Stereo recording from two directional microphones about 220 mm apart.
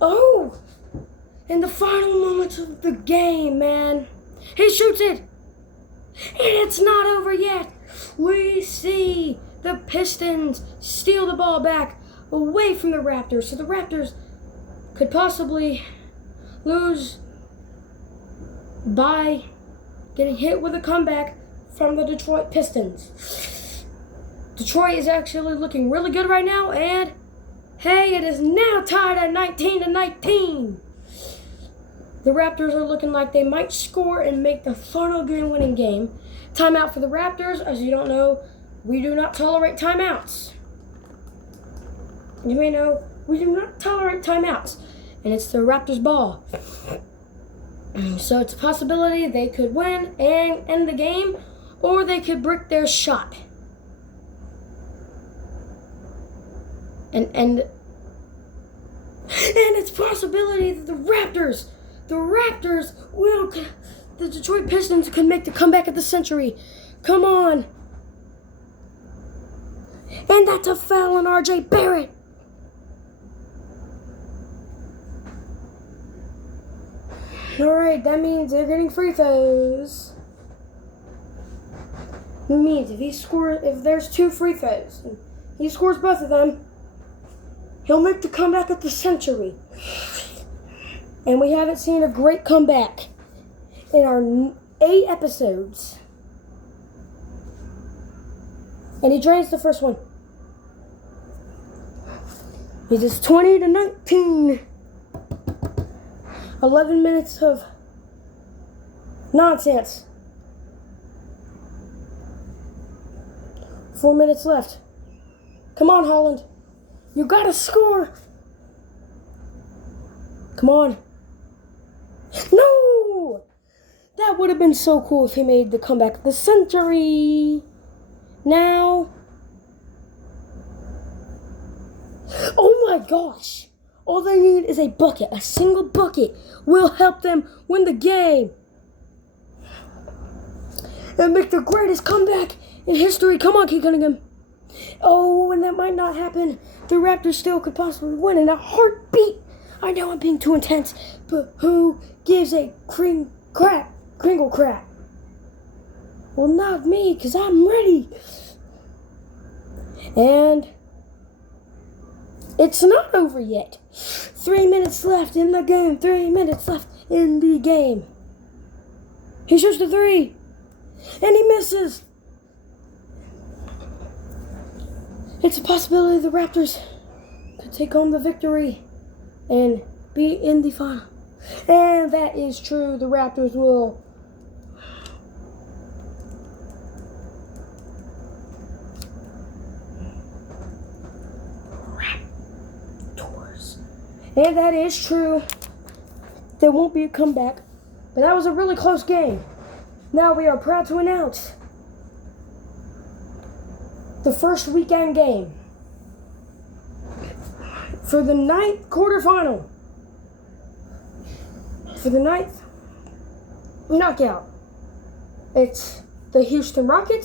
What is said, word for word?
Oh! In the final moments of the game, man. He shoots it. And it's not over yet. We see the Pistons steal the ball back away from the Raptors. So the Raptors could possibly lose by getting hit with a comeback from the Detroit Pistons. Detroit is actually looking really good right now, and hey, it is now tied at nineteen to nineteen. The Raptors are looking like they might score and make the final game-winning game. Timeout for the Raptors. As you don't know, we do not tolerate timeouts. You may know, we do not tolerate timeouts. And it's the Raptors' ball. So it's a possibility they could win and end the game, or they could brick their shot and end. And it's a possibility that the Raptors, the Raptors will, the Detroit Pistons could make the comeback of the century. Come on. And that's a foul on R J Barrett. Alright, that means they're getting free throws. It means if he scores, if there's two free throws, and he scores both of them, he'll make the comeback of the century. And we haven't seen a great comeback in our eight episodes. And he drains the first one. It is twenty to nineteen. eleven minutes of nonsense. Four minutes left. Come on, Holland. You gotta score. Come on. No! That would have been so cool if he made the comeback of the century. Now. Oh my gosh. All they need is a bucket. A single bucket will help them win the game and make the greatest comeback in history. Come on, Kate Cunningham. Oh, and that might not happen. The Raptors still could possibly win in a heartbeat. I know I'm being too intense, but who gives a cring crap, kringle crap? Well, not me, because I'm ready. And it's not over yet. Three minutes left in the game. Three minutes left in the game. He shoots the three. And he misses. It's a possibility the Raptors could take home the victory and be in the final. And that is true. The Raptors will And that is true. There won't be a comeback. But that was a really close game. Now we are proud to announce the first weekend game for the ninth quarterfinal. For the ninth knockout. It's the Houston Rockets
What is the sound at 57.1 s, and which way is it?
A woman's voice, 50° left (ahead or behind).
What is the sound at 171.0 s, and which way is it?
A woman's voice, 60° left (ahead or behind).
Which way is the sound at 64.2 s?
50° left (ahead or behind).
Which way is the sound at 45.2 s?
50° left (ahead or behind).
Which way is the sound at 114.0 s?
45° left (ahead or behind).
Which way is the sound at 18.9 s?
50° left (ahead or behind).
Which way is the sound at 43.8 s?
50° left (ahead or behind).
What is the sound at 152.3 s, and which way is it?
A woman's voice, 50° left (ahead or behind).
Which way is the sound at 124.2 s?
50° left (ahead or behind).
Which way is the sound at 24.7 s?
50° left (ahead or behind).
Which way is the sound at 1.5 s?
50° left (ahead or behind).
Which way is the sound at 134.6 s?
60° left (ahead or behind).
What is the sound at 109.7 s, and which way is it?
A child's voice, 40° left (ahead or behind).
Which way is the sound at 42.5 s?
50° left (ahead or behind).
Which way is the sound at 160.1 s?
45° left (ahead or behind).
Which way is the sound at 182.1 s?
50° left (ahead or behind).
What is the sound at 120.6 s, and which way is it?
A woman's voice, 55° left (ahead or behind).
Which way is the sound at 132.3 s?
60° left (ahead or behind).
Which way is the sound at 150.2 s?
55° left (ahead or behind).